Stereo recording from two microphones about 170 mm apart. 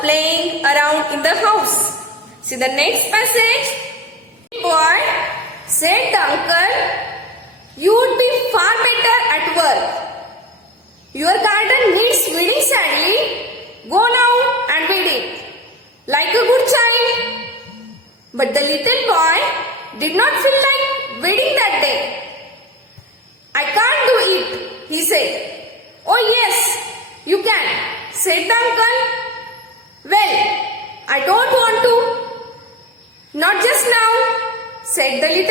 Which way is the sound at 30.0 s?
15° right (ahead or behind).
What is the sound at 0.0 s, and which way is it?
A woman's voice, 10° right (ahead or behind).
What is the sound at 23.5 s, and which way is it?
A woman's voice, 15° right (ahead or behind).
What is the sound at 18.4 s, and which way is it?
A woman's voice, 15° right (ahead or behind).